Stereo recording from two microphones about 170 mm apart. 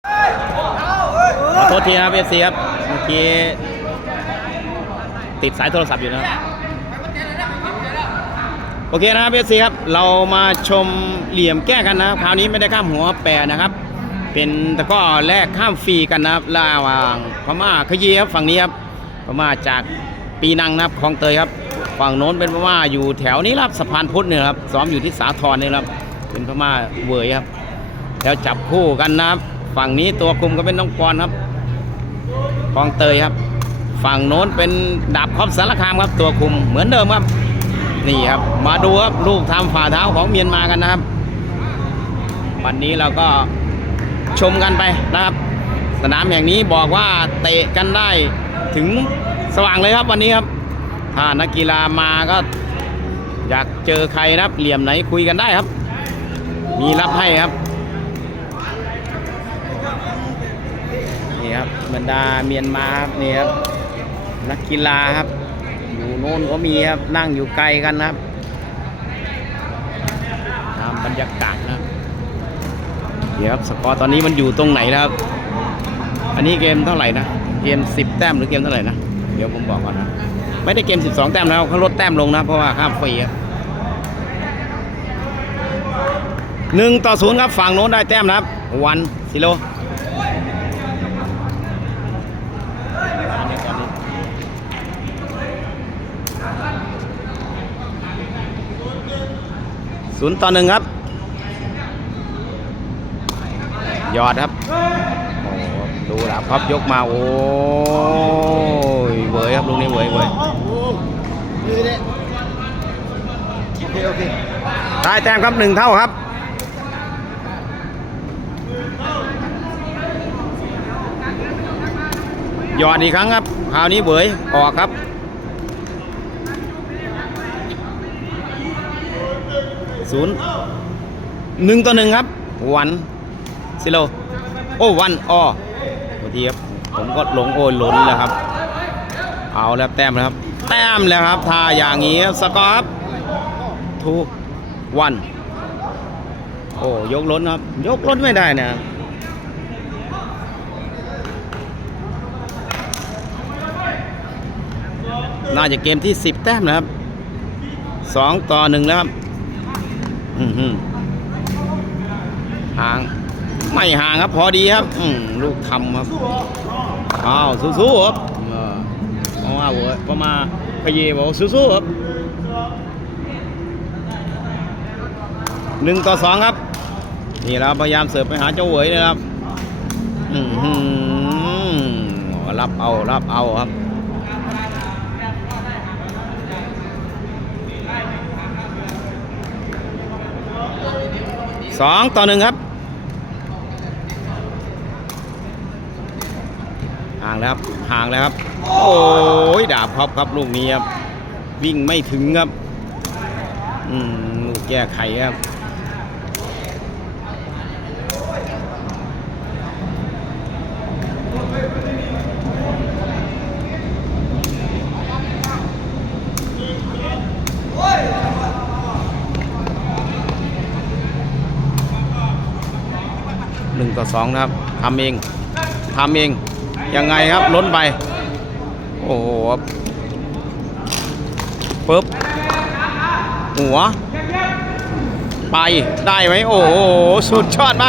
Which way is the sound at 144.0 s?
45° left (ahead or behind).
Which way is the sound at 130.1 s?
35° left (ahead or behind).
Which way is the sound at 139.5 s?
35° left (ahead or behind).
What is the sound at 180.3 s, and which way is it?
Speech, 40° left (ahead or behind).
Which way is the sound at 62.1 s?
30° left (ahead or behind).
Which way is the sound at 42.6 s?
40° left (ahead or behind).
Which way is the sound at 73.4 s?
35° left (ahead or behind).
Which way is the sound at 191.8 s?
40° left (ahead or behind).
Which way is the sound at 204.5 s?
40° left (ahead or behind).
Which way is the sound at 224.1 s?
5° left (ahead or behind).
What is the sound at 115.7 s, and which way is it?
Speech, 15° left (ahead or behind).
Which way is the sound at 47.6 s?
40° left (ahead or behind).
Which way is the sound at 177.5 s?
35° left (ahead or behind).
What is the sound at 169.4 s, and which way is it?
Speech, 55° left (ahead or behind).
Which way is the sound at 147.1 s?
45° left (ahead or behind).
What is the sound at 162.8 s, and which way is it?
Speech, 35° left (ahead or behind).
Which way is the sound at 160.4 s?
40° left (ahead or behind).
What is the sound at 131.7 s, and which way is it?
A man's voice, 45° left (ahead or behind).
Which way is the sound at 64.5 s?
25° left (ahead or behind).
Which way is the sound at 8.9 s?
40° left (ahead or behind).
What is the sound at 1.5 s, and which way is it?
Speech, 35° left (ahead or behind).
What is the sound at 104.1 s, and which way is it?
Speech, 5° left (ahead or behind).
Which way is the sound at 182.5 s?
35° left (ahead or behind).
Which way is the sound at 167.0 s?
40° left (ahead or behind).